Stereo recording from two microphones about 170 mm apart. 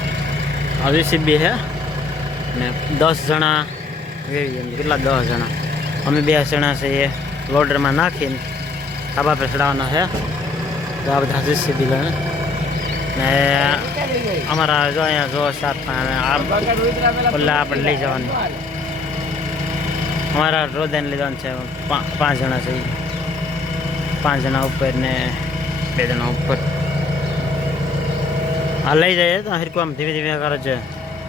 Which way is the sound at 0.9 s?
10° right (ahead or behind).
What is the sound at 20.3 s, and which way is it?
Speech, centre (ahead or behind).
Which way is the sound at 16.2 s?
Centre (ahead or behind).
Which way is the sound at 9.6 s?
20° right (ahead or behind).